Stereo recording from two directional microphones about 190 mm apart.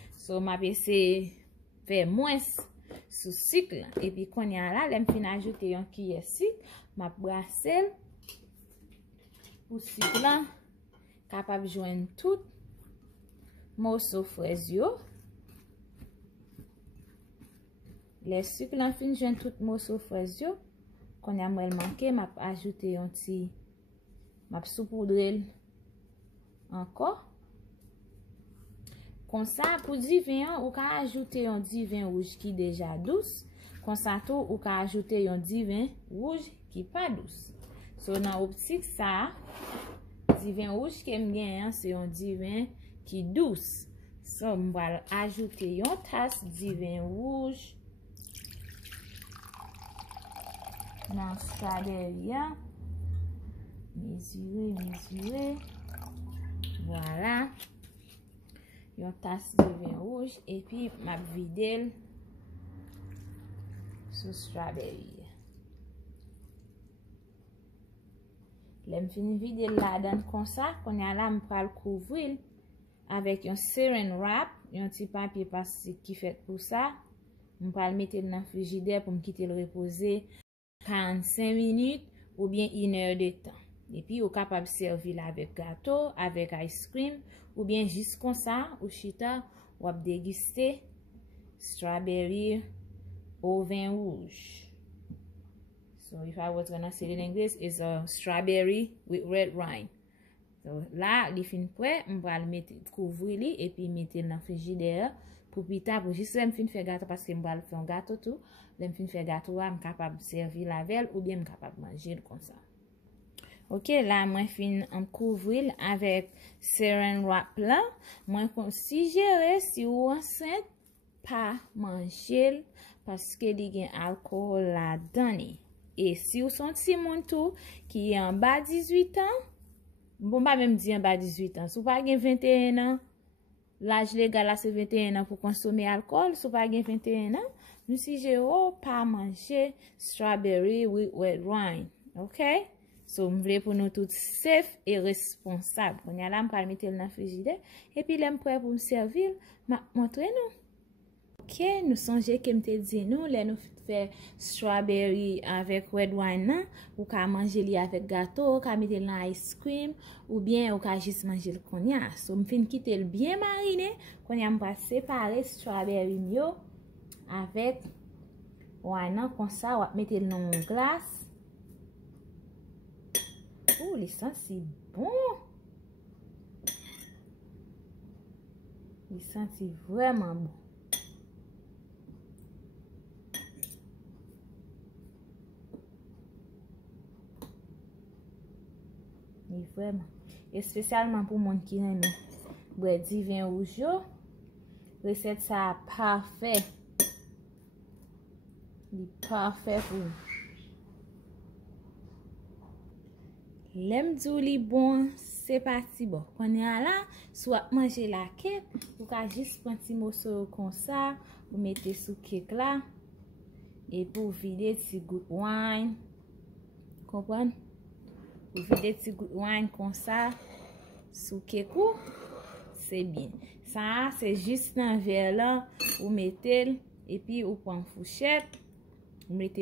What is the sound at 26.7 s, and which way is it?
A woman's voice, 25° left (ahead or behind).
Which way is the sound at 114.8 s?
35° left (ahead or behind).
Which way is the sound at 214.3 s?
25° right (ahead or behind).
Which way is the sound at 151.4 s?
45° right (ahead or behind).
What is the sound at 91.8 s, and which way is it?
Speech, 35° left (ahead or behind).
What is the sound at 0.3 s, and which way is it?
Speech, 35° left (ahead or behind).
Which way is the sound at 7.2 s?
50° left (ahead or behind).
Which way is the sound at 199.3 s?
20° right (ahead or behind).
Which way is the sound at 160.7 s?
35° right (ahead or behind).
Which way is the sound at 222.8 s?
35° right (ahead or behind).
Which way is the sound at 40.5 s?
25° left (ahead or behind).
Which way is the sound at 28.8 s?
25° left (ahead or behind).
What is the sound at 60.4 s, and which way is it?
A woman's voice, 30° left (ahead or behind).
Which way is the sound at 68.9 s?
20° left (ahead or behind).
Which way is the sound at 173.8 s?
20° right (ahead or behind).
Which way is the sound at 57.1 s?
45° left (ahead or behind).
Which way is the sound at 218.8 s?
40° right (ahead or behind).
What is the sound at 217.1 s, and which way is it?
Speech, 30° right (ahead or behind).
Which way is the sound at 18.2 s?
30° left (ahead or behind).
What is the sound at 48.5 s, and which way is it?
Drip, 5° left (ahead or behind).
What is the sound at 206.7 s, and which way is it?
A woman's voice, 45° right (ahead or behind).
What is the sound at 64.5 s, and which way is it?
Speech, 15° left (ahead or behind).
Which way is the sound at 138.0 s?
40° left (ahead or behind).